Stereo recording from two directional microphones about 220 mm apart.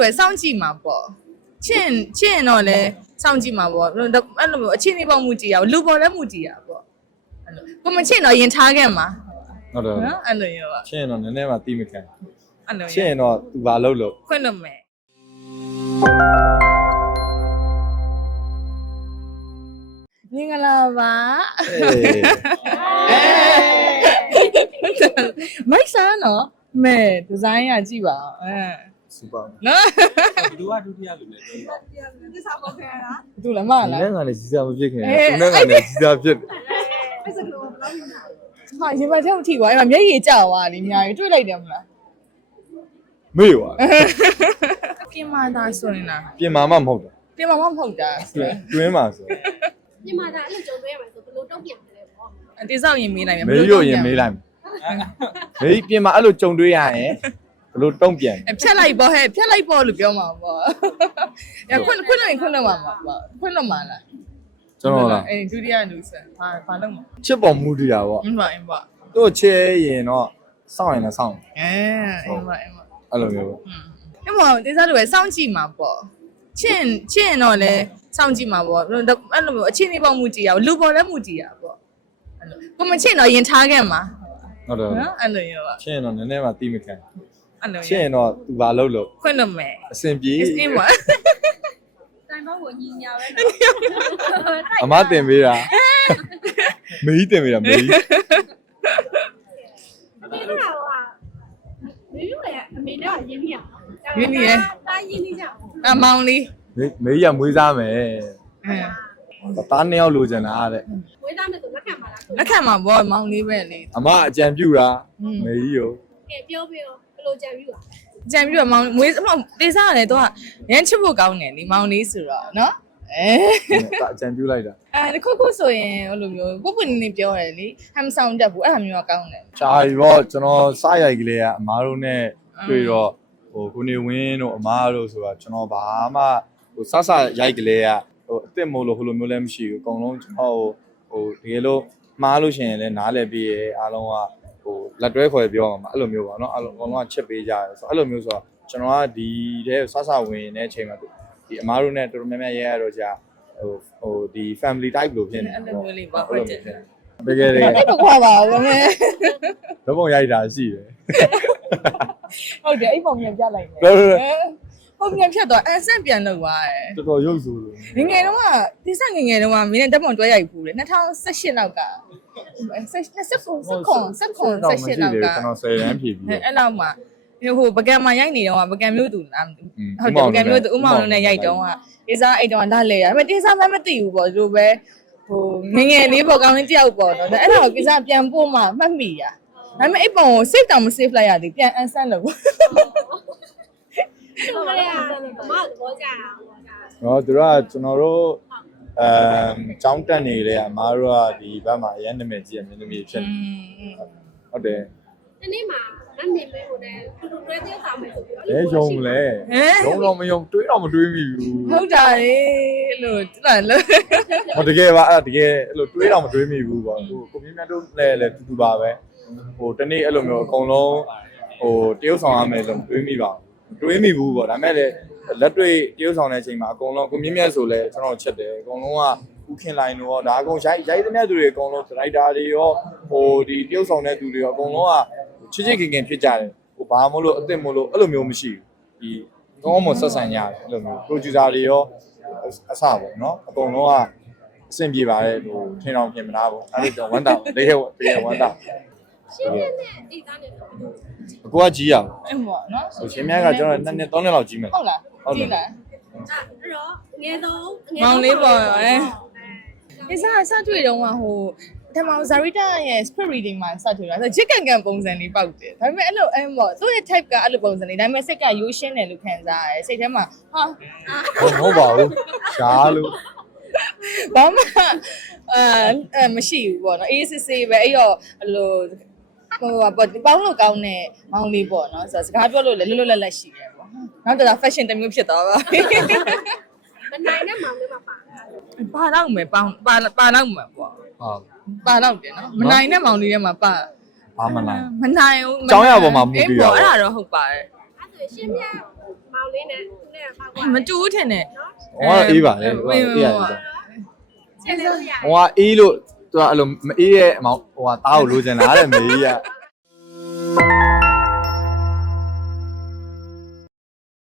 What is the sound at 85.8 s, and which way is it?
Speech, centre (ahead or behind).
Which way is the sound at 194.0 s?
40° right (ahead or behind).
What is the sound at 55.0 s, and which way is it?
Speech, 30° left (ahead or behind).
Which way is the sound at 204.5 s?
10° left (ahead or behind).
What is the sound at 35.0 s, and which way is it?
A woman's voice, 40° right (ahead or behind).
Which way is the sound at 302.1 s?
Centre (ahead or behind).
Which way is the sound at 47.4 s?
35° right (ahead or behind).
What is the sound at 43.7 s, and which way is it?
Speech, 40° right (ahead or behind).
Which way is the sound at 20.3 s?
35° right (ahead or behind).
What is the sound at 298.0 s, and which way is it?
A woman's voice, 40° right (ahead or behind).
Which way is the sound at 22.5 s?
45° right (ahead or behind).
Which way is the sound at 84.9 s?
55° right (ahead or behind).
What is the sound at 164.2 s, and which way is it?
Speech, 30° right (ahead or behind).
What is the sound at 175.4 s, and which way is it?
A man's voice, 5° left (ahead or behind).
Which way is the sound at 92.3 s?
55° right (ahead or behind).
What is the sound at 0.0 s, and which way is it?
A woman's voice, 55° right (ahead or behind).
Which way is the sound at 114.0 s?
30° left (ahead or behind).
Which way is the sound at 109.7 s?
10° left (ahead or behind).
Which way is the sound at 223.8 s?
10° left (ahead or behind).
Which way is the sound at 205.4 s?
40° right (ahead or behind).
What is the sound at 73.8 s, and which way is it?
A woman's voice, 65° right (ahead or behind).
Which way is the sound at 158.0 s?
35° right (ahead or behind).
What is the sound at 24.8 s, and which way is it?
A woman's voice, 40° right (ahead or behind).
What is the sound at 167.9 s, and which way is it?
Speech, 45° right (ahead or behind).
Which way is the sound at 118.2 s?
50° right (ahead or behind).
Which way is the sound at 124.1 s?
15° left (ahead or behind).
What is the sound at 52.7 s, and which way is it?
Speech, 65° right (ahead or behind).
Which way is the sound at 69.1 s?
10° right (ahead or behind).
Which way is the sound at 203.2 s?
40° right (ahead or behind).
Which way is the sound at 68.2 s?
75° right (ahead or behind).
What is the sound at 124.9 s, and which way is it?
A woman's voice, 30° right (ahead or behind).